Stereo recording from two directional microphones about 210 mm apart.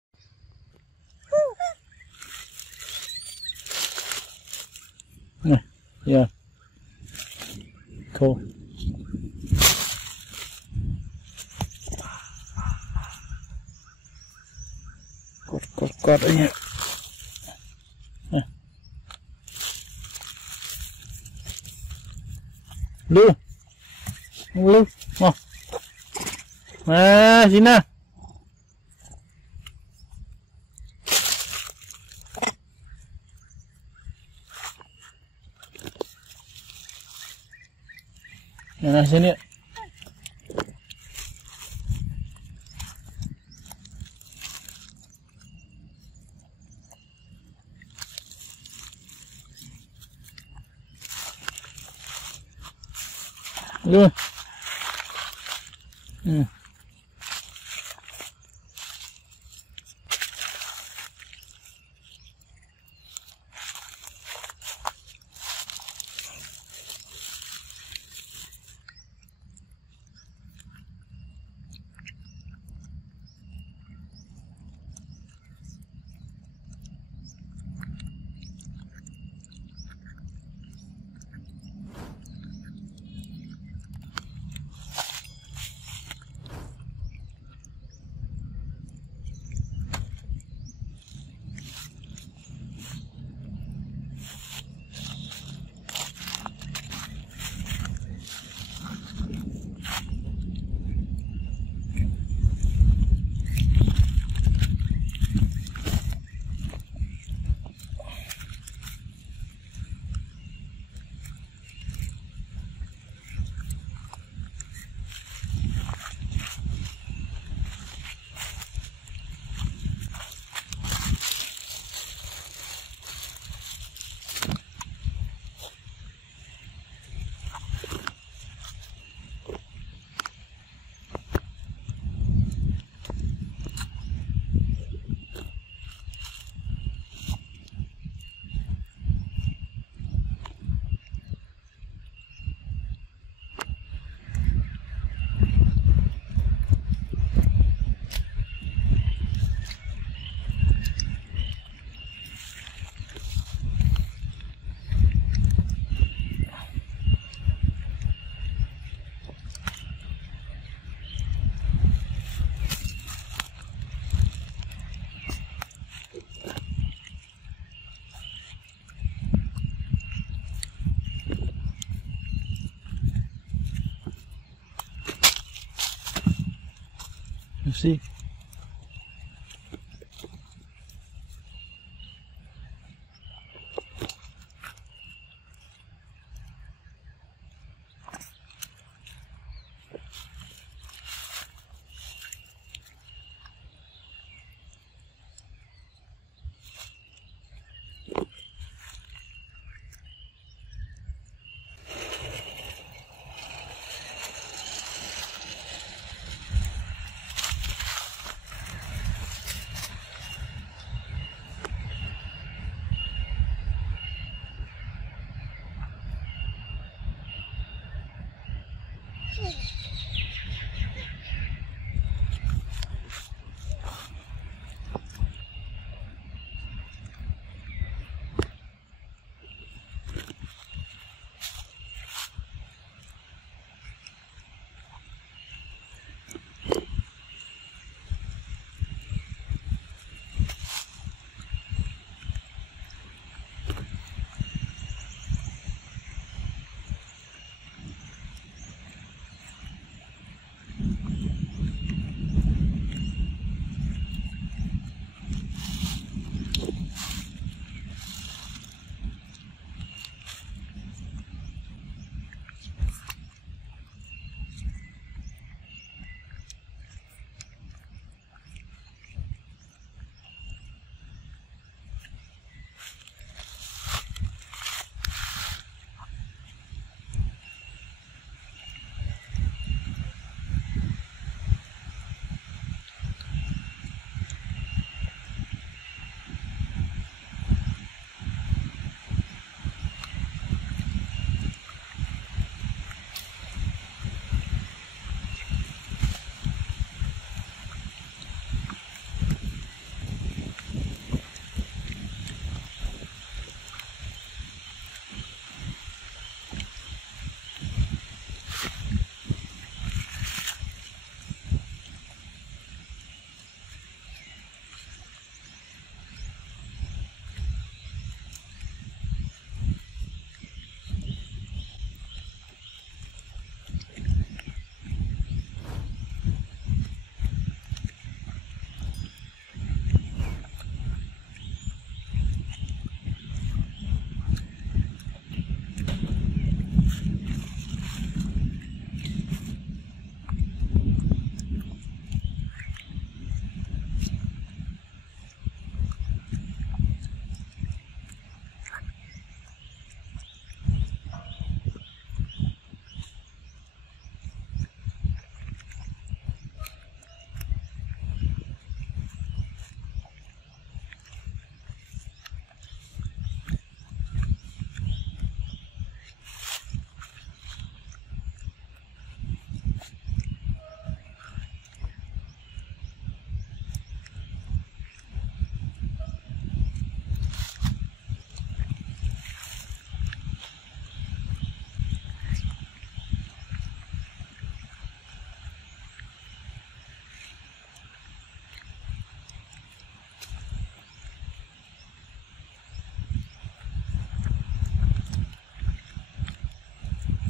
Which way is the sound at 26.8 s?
15° left (ahead or behind).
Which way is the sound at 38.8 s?
30° right (ahead or behind).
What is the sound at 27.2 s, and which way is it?
Speech, centre (ahead or behind).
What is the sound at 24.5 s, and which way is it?
Speech, 30° left (ahead or behind).